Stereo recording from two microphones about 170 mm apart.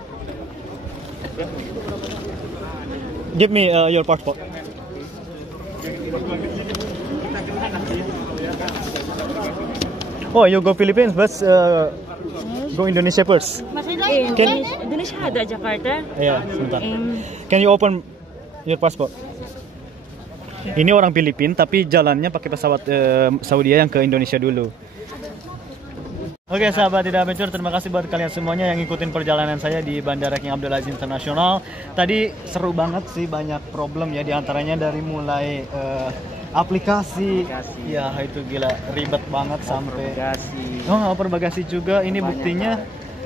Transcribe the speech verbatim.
Give me uh, your passport. Oh, you go Philippines, but uh, go Indonesia first. Can Indonesia ada Jakarta? Yeah, sebentar. Can you open your passport? Ini orang Filipina tapi jalannya pakai pesawat uh, Saudi yang ke Indonesia dulu. Oke okay, sahabat Tidak Adventure, terima kasih buat kalian semuanya yang ngikutin perjalanan saya di Bandara King Abdul Aziz Internasional. Tadi seru banget sih, banyak problem ya, diantaranya dari mulai uh, aplikasi, aplikasi, ya itu gila ribet banget sampai bagasi. Oh, over bagasi juga. Ini banyak buktinya. Banget.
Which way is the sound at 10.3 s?
10° right (ahead or behind).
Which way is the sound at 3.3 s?
35° right (ahead or behind).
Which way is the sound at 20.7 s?
45° right (ahead or behind).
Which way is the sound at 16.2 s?
50° right (ahead or behind).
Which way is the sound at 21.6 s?
60° right (ahead or behind).